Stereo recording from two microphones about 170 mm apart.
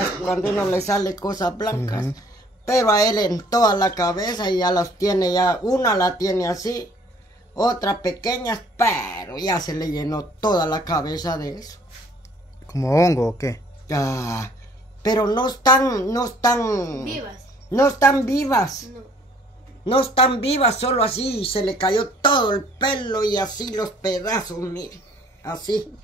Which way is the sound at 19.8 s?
30° left (ahead or behind).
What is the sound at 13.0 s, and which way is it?
Speech, 20° left (ahead or behind).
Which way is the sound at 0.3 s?
15° left (ahead or behind).